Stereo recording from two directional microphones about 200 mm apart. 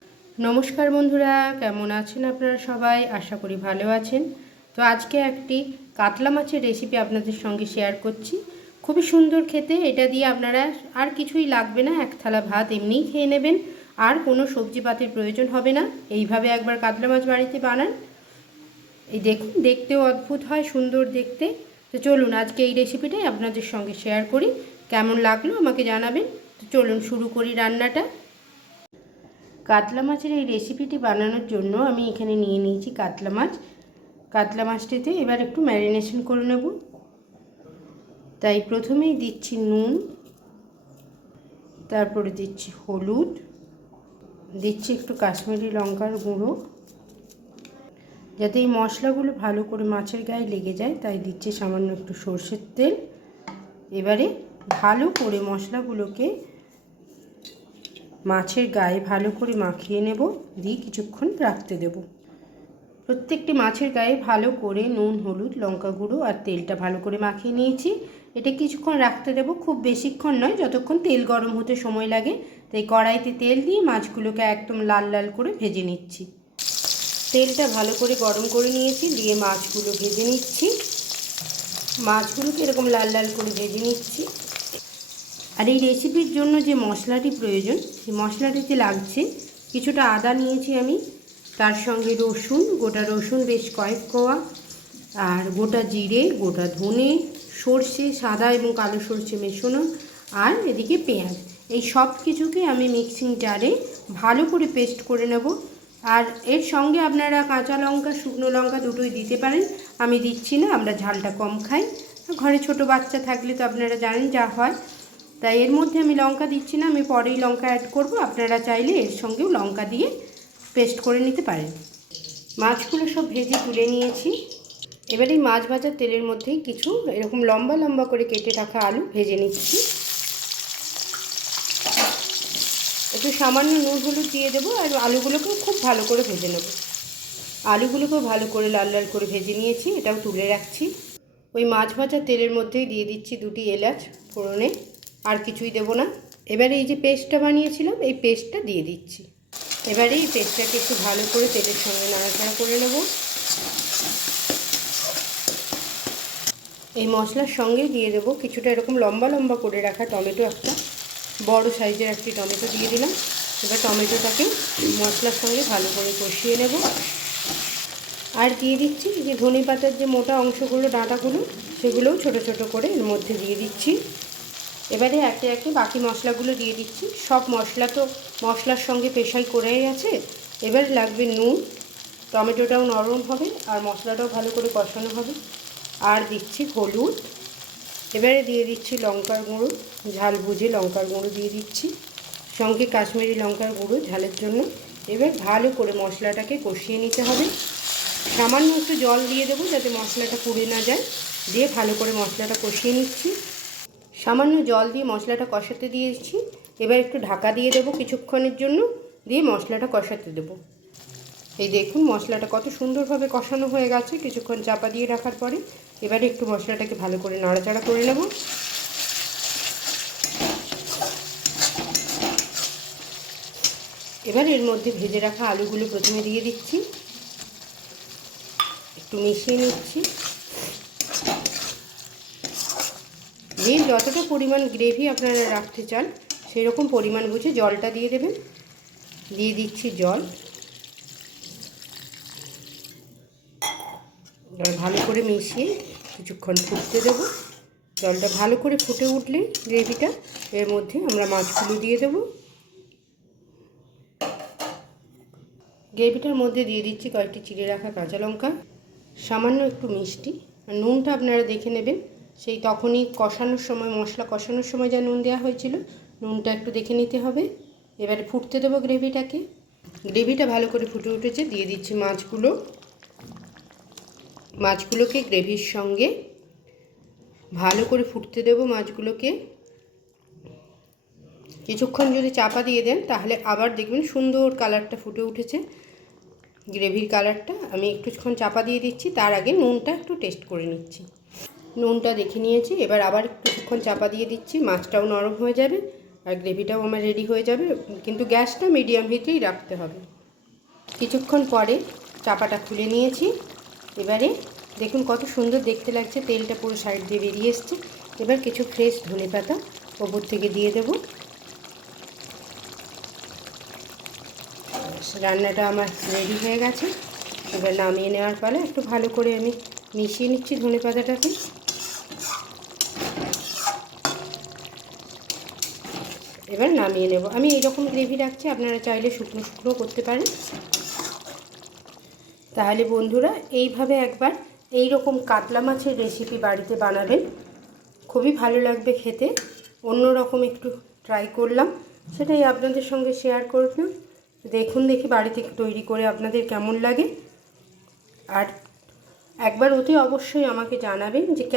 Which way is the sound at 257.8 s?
20° right (ahead or behind).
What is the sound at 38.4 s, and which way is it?
A woman's voice, 10° right (ahead or behind).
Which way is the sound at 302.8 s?
15° right (ahead or behind).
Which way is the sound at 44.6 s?
15° right (ahead or behind).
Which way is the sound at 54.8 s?
15° right (ahead or behind).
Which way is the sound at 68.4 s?
15° right (ahead or behind).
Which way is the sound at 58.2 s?
10° right (ahead or behind).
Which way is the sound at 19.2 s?
5° right (ahead or behind).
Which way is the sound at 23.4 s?
10° right (ahead or behind).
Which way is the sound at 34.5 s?
10° right (ahead or behind).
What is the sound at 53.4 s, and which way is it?
Music, 15° right (ahead or behind).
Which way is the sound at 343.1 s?
15° right (ahead or behind).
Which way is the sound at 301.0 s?
15° right (ahead or behind).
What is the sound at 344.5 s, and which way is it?
A woman's voice, 10° right (ahead or behind).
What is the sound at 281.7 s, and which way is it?
A woman's voice, 15° left (ahead or behind).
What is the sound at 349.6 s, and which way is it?
A woman's voice, 10° right (ahead or behind).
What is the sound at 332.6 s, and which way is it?
A woman's voice, 20° right (ahead or behind).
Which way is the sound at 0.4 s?
5° right (ahead or behind).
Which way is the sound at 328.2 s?
15° right (ahead or behind).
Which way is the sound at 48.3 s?
15° right (ahead or behind).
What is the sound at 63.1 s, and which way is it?
Speech, 15° right (ahead or behind).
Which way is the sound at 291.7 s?
15° left (ahead or behind).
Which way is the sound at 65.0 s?
Centre (ahead or behind).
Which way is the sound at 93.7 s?
10° right (ahead or behind).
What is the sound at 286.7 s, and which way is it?
A woman's voice, 15° left (ahead or behind).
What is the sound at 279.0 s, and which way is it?
Speech, 10° left (ahead or behind).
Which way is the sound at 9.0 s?
5° right (ahead or behind).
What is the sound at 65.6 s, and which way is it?
Speech, 15° right (ahead or behind).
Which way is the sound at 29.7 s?
5° right (ahead or behind).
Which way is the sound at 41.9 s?
10° right (ahead or behind).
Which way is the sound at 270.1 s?
15° left (ahead or behind).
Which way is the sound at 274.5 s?
15° left (ahead or behind).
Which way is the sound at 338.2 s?
15° right (ahead or behind).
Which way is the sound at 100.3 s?
10° right (ahead or behind).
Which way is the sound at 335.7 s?
15° right (ahead or behind).